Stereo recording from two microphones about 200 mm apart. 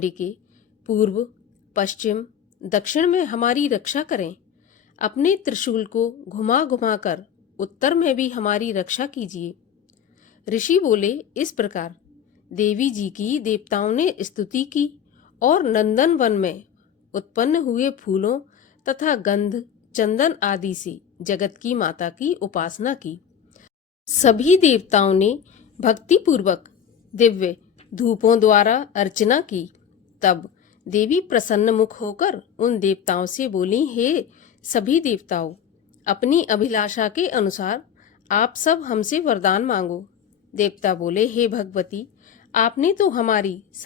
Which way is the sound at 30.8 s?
40° left (ahead or behind).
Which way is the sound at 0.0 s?
40° left (ahead or behind).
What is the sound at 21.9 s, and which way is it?
A woman's voice, 40° left (ahead or behind).